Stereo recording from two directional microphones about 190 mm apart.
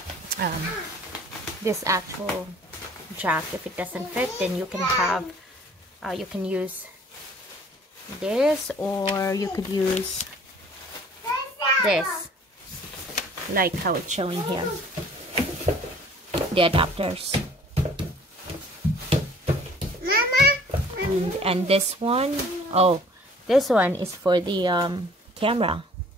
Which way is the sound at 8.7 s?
15° left (ahead or behind).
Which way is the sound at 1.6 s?
15° right (ahead or behind).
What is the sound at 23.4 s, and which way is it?
A woman's voice, centre (ahead or behind).